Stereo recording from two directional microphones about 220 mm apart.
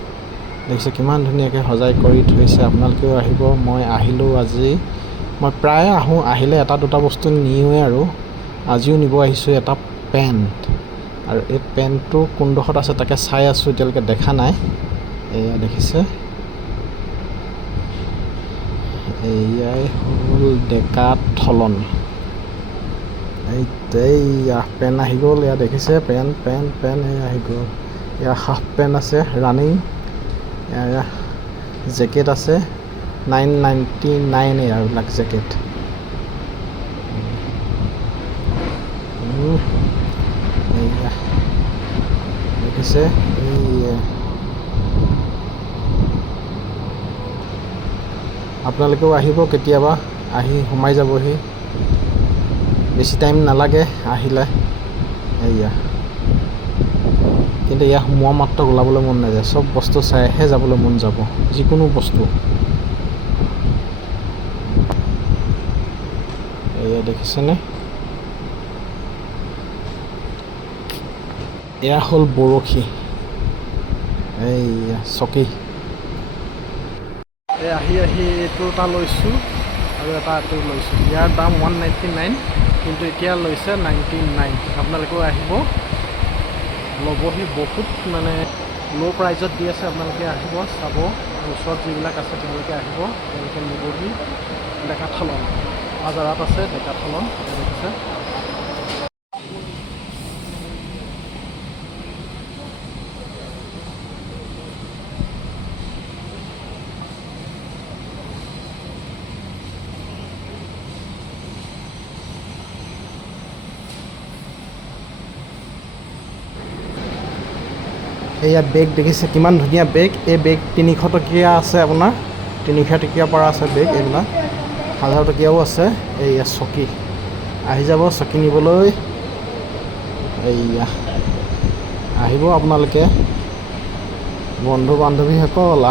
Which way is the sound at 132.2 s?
20° right (ahead or behind).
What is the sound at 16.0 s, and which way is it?
Speech, 25° right (ahead or behind).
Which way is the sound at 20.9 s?
25° right (ahead or behind).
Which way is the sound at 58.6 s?
15° right (ahead or behind).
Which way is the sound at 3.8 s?
20° right (ahead or behind).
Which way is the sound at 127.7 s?
10° right (ahead or behind).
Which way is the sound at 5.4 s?
25° right (ahead or behind).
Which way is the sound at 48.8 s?
15° right (ahead or behind).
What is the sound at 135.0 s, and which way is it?
Speech, 15° right (ahead or behind).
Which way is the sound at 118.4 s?
15° right (ahead or behind).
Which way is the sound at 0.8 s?
20° right (ahead or behind).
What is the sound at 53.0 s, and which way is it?
Speech, 20° right (ahead or behind).